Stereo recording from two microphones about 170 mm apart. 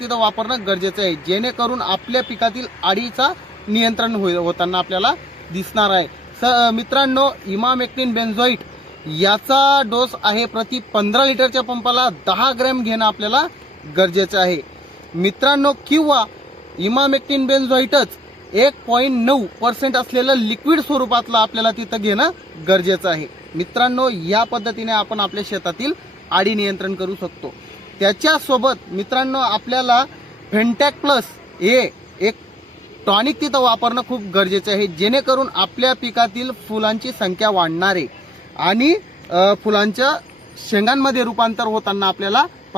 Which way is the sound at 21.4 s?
30° right (ahead or behind).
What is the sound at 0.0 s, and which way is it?
Speech, 30° right (ahead or behind).